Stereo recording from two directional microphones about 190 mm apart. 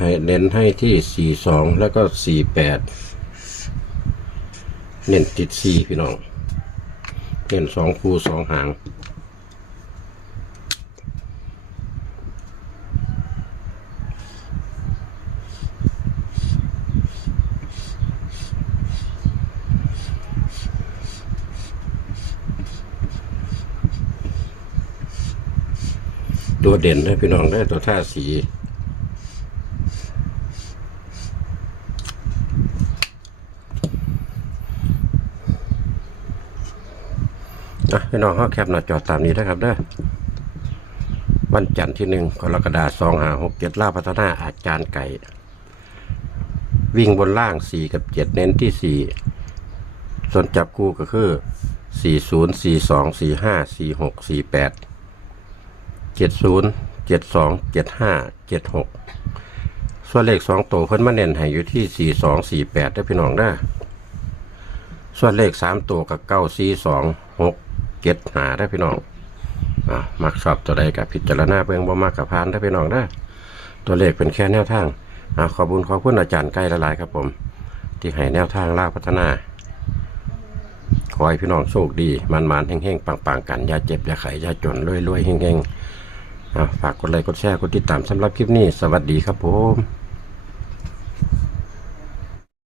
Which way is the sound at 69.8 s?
5° right (ahead or behind).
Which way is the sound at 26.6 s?
40° left (ahead or behind).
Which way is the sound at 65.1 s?
20° right (ahead or behind).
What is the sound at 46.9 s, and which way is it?
Speech, 10° right (ahead or behind).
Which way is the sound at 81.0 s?
10° right (ahead or behind).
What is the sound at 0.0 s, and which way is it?
Speech, 30° left (ahead or behind).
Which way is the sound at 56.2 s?
15° right (ahead or behind).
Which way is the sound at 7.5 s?
40° left (ahead or behind).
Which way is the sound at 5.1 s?
35° left (ahead or behind).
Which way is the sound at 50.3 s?
15° right (ahead or behind).